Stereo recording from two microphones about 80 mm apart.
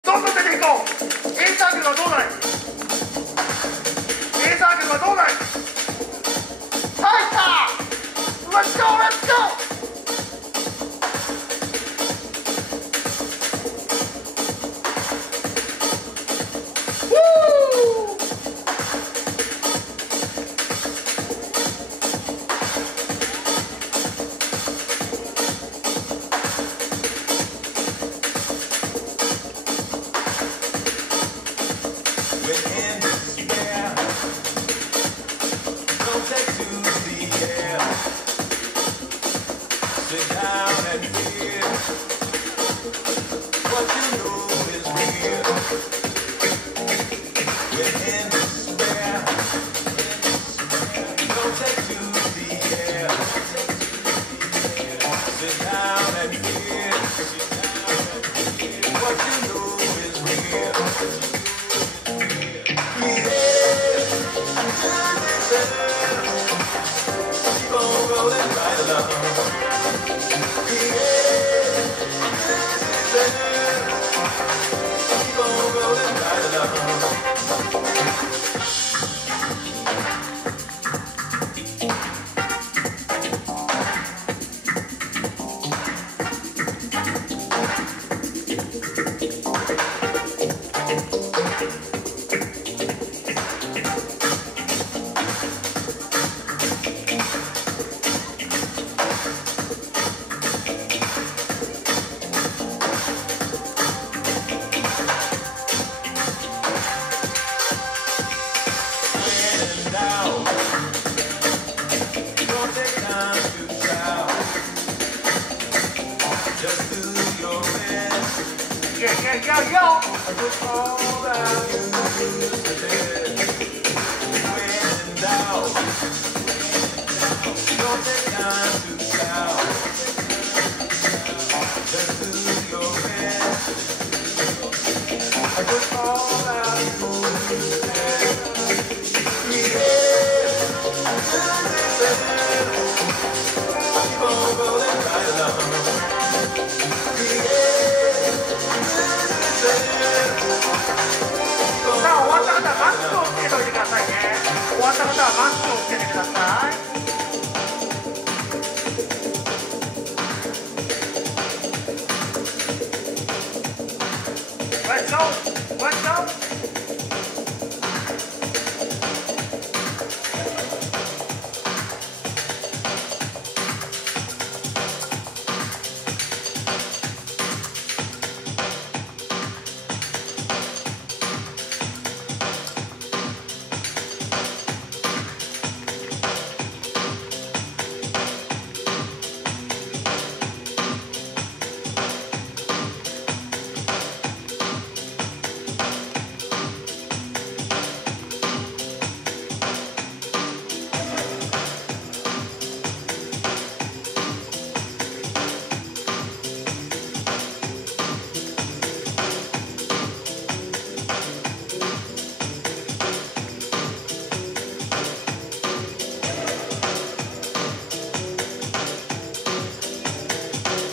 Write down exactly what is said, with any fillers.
どんどん出ていこう。 A サークルはどうだい。 A サークルはどうだい。入った。Let's go, let's go.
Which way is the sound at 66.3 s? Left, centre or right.
Centre.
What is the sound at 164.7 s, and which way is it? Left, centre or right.
Music, centre.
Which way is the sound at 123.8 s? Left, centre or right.
Centre.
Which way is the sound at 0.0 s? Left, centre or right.
Centre.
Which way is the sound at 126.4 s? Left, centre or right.
Centre.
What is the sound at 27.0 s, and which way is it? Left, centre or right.
Music, centre.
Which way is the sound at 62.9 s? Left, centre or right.
Centre.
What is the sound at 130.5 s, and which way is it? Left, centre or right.
Music, centre.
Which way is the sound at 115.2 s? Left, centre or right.
Centre.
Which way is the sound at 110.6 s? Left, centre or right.
Centre.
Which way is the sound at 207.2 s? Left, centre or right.
Centre.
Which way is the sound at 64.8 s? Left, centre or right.
Centre.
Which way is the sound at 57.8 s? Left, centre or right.
Centre.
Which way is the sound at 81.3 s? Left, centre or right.
Centre.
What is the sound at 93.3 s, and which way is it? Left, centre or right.
Music, centre.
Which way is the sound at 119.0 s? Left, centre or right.
Centre.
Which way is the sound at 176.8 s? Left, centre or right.
Centre.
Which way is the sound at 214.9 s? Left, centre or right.
Centre.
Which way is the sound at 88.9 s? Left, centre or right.
Centre.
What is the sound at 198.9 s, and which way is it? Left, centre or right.
Music, centre.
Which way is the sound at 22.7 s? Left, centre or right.
Centre.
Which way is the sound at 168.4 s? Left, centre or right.
Centre.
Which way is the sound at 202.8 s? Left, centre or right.
Centre.